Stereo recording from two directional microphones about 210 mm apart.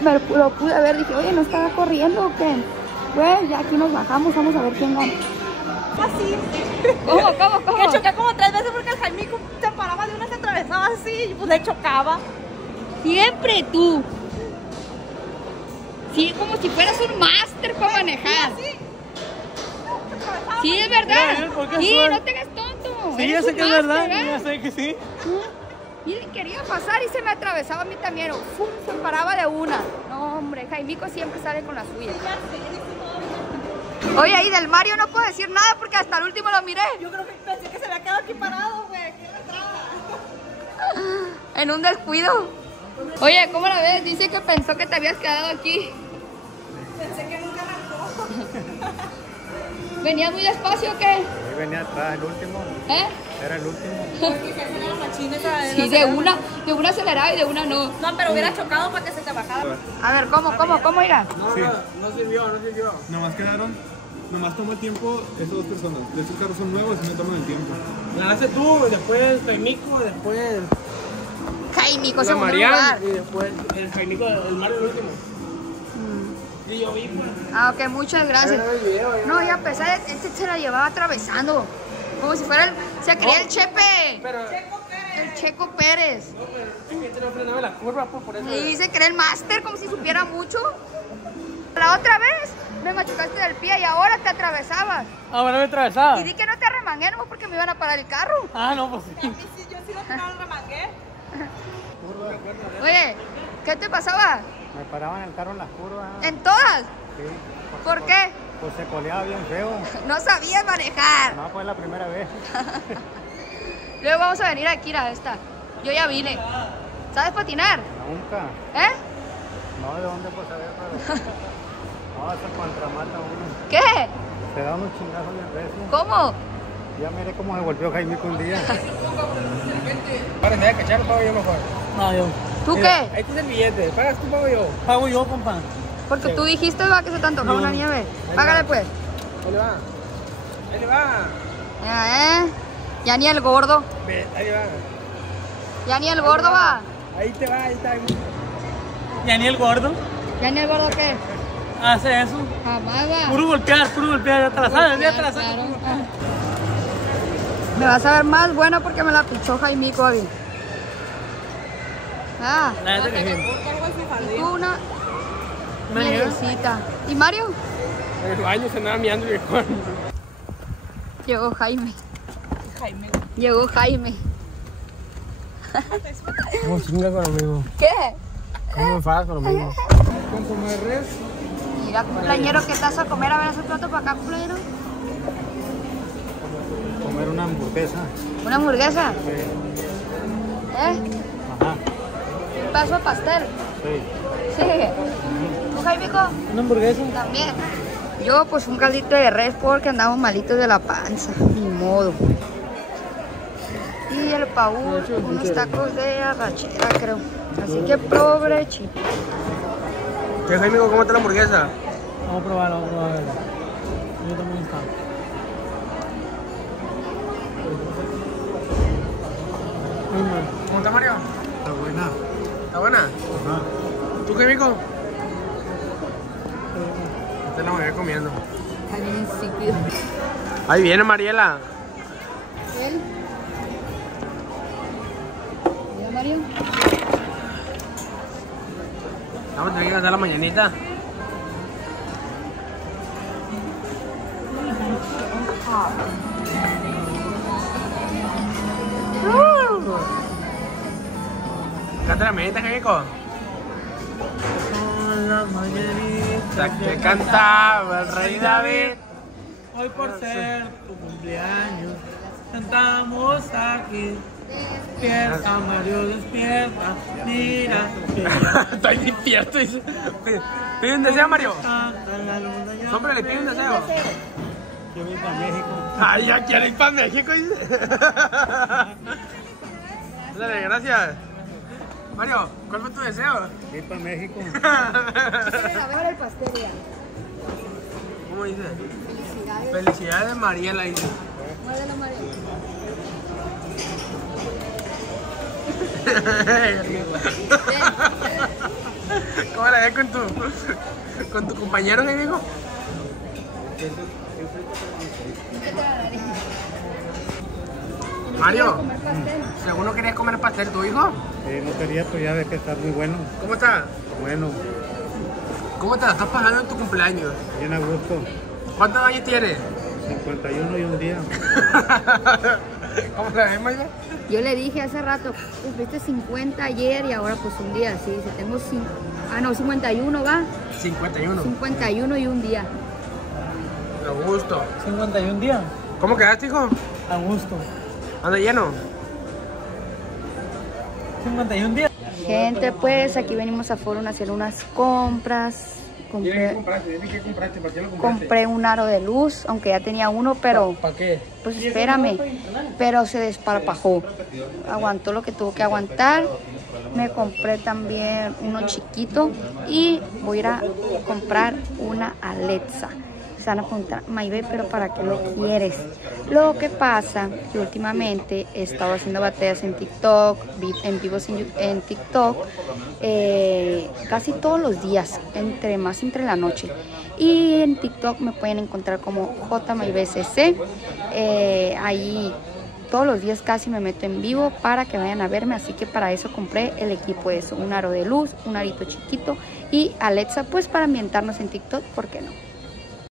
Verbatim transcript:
Me lo pude ver, dije, oye, ¿no estaba corriendo o qué? Pues ya aquí nos bajamos, vamos a ver quién gana. Así. ¿Cómo, cómo, cómo? Que choqué como tres veces porque el Jaimico se paraba de una, se atravesaba así y pues le chocaba. Siempre tú. Sí, como si fueras un máster para manejar. Sí, sí. Sí, es verdad. Mira, sí, soy... no te hagas tonto. Sí, ya sé que es verdad, ya sé que sí. Miren, quería pasar y se me atravesaba a mí también. ¡Fum! Se paraba de una. No, hombre, Jaimico siempre sale con la suya. Oye, ahí del Mario no puedo decir nada porque hasta el último lo miré. Yo creo que pensé que se había quedado aquí parado, güey. Aquí en la entrada. En un descuido. Oye, ¿cómo la ves? Dice que pensó que te habías quedado aquí. Pensé que nunca arrancó. ¿Venía muy despacio o qué? Sí, venía atrás, el último. ¿Eh? Era el último. Sí, de una, de una acelerada y de una no. No, pero hubiera chocado para que se te bajara. A ver, ¿cómo, cómo, cómo irá? No, sí. no, no sirvió, no sirvió. Nomás quedaron, nomás tomó el tiempo esas dos personas. De esos carros son nuevos y no toman el tiempo. La hace tú, después Jaimico, después... Jaimico, segundo lugar. Y después el Jaimico, el Mario, el último. Y yo vi, pues. Ah, ok, muchas gracias. No, y a pesar de este se la llevaba atravesando. Como si fuera el... Se creía no, el Chepe. Pero, Checo Pérez. El Checo Pérez. No, pero este no frenaba la curva, pues, por eso. Y se cree el máster, como si supiera mucho. La otra vez me machucaste del pie y ahora te atravesabas. Ahora me atravesaba. Y di que no te arremangué, no porque me iban a parar el carro. Ah, no, pues sí. A mí sí, yo sí no me remangué. Oye, ¿qué te pasaba? Me paraban el carro en las curvas. ¿En todas? Sí. ¿Por, ¿Por qué? Pues se coleaba bien feo. No sabías manejar. No, pues la primera vez. Luego vamos a venir aquí a esta. Yo ya vine. ¿Sabes patinar? Nunca. ¿Eh? No, ¿de dónde pues saber? Pero... no, eso contramata uno. ¿Qué? Te da unos chingazos bien recio. ¿Cómo? Ya miré cómo se volvió Jaimico un día. Ahora me voy a cachar o pago yo mejor. No, yo. ¿Tú mira, qué? Ahí está el billete. ¿Pagas tú o pago yo? Pago yo, compa. Porque sí. Tú dijiste, va, que se te antojaba una nieve. Ahí págale va. Pues. Ahí le va. Ahí le va. Ya, eh. Ya ni el gordo. Ve, ahí va. Ya ni el ahí gordo va. va. Ahí te va, ahí está. Ahí. Ya ni el gordo. ¿Ya ni el gordo qué? Hace eso. Jamás va. Puro golpear, puro golpear. Ya te la sabes, ya te la sabes. Claro. Me vas a ver más buena porque me la pichó Jaimico, Abby. Ah. Y tú una nievecita. ¿Y Mario? En el baño se andaba mirando el viejo. Llegó Jaime. Jaime. Llegó Jaime. ¿Cómo chinga con lo mismo? ¿Qué? ¿Cómo me enfadas con lo mismo? ¿Cuánto más res? Mira, cumpleañero, ¿qué te vas a comer? A ver, ese plato para acá, cumpleañero. Comer una hamburguesa. ¿Una hamburguesa? Sí. ¿Eh? Ajá. ¿Un pedazo de pastel? Sí. Sí. ¿Tú, Jaimico? Una hamburguesa. También. Yo, pues un caldito de res porque andamos malitos de la panza. Ni modo. Y el Paúl, unos tacos de arrachera, creo. Así que provecho. ¿Qué, Jaime? ¿Cómo está la hamburguesa? Vamos a probarla, vamos a probarla. Yo también está. ¿Cómo está, Mario? Está buena. ¿Está buena? Ajá. ¿Tú qué, Mico? Esta la voy a ir comiendo. Está bien insípido. Ahí viene Mariela. ¿Él? ¿Ya, Mario? Vamos a tener que cantar la mañanita. Canta la mañanita, Jaimico. La mañanita que cantaba el rey David. Hoy por ser tu cumpleaños cantamos aquí. Despierta, Mario, despierta. Mira que estoy despierto. Pide un deseo, Mario. Hombre, le pide un deseo. Yo voy para México. Ay, ya quiero ir para México. Dale, gracias. Mario, ¿cuál fue tu deseo? Ir para México. A ver el pastel ya. ¿Cómo dice? Felicidades. Felicidades, Mariela, dice. Muérdelo, Mariela. ¿Cómo la ves con tu, con tu compañero, ¿qué dijo? Mario, ¿según no querías comer pastel, tu hijo? Eh, no quería, pues ya ves que está muy bueno. ¿Cómo está? Bueno. ¿Cómo te la estás pasando en tu cumpleaños? Bien a gusto. ¿Cuántos años tienes? cincuenta y uno y un día. ¿Cómo la ves, Mayra? Yo le dije hace rato, cumpliste cincuenta ayer y ahora pues un día, sí, dice, tengo cinco, ah no, cincuenta y uno va. cincuenta y uno. cincuenta y uno y un día. A gusto. cincuenta y un días. ¿Cómo quedaste, hijo? A gusto. ¿Anda lleno? cincuenta y un días. Gente, pues aquí venimos a Forum a hacer unas compras. Compré, ¿Qué compraste? ¿Qué compraste? ¿Para qué lo compraste? Compré un aro de luz, aunque ya tenía uno, pero... ¿Para qué? Pues espérame, pero se desparpajó. Aguantó lo que tuvo que aguantar. Me compré también uno chiquito y voy a ir a comprar una Alexa. Se van a preguntar, Maybe, pero ¿para qué lo quieres? Lo que pasa que últimamente he estado haciendo batallas en TikTok, en vivos en, en TikTok, eh, casi todos los días, entre más entre la noche. Y en TikTok me pueden encontrar como J Maybe C C. Eh, ahí todos los días casi me meto en vivo para que vayan a verme, así que para eso compré el equipo de eso, un aro de luz, un arito chiquito y Alexa, pues para ambientarnos en TikTok, ¿por qué no?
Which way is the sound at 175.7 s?
20° right (ahead or behind).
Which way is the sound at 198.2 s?
20° left (ahead or behind).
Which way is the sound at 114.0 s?
5° left (ahead or behind).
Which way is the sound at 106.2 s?
10° left (ahead or behind).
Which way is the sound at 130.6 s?
40° right (ahead or behind).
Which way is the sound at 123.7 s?
Centre (ahead or behind).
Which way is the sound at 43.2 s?
Centre (ahead or behind).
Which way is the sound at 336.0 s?
15° left (ahead or behind).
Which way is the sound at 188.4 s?
5° left (ahead or behind).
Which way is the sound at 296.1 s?
5° left (ahead or behind).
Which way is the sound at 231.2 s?
5° right (ahead or behind).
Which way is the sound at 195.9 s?
5° left (ahead or behind).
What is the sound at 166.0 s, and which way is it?
Speech, 5° right (ahead or behind).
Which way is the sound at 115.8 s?
Centre (ahead or behind).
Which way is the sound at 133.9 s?
45° right (ahead or behind).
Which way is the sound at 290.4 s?
Centre (ahead or behind).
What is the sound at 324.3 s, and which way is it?
Speech, 5° left (ahead or behind).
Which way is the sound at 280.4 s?
Centre (ahead or behind).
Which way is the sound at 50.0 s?
5° right (ahead or behind).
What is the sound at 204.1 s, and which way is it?
Children playing, 10° left (ahead or behind).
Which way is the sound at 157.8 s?
5° right (ahead or behind).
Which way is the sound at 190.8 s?
Centre (ahead or behind).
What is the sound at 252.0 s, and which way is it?
A man's voice, 5° right (ahead or behind).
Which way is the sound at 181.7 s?
Centre (ahead or behind).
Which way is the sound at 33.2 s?
Centre (ahead or behind).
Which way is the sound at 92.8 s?
15° left (ahead or behind).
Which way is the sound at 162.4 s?
Centre (ahead or behind).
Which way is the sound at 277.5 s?
15° right (ahead or behind).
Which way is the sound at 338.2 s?
5° left (ahead or behind).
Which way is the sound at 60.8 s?
30° right (ahead or behind).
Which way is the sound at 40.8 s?
15° left (ahead or behind).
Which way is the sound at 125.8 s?
Centre (ahead or behind).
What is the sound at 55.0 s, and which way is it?
A woman's voice, centre (ahead or behind).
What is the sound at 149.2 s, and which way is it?
A man's voice, centre (ahead or behind).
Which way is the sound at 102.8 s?
20° left (ahead or behind).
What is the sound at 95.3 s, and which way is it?
A woman's voice, 5° right (ahead or behind).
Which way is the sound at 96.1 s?
15° left (ahead or behind).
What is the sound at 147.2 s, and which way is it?
Speech, 45° right (ahead or behind).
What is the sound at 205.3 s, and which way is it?
Speech, 15° left (ahead or behind).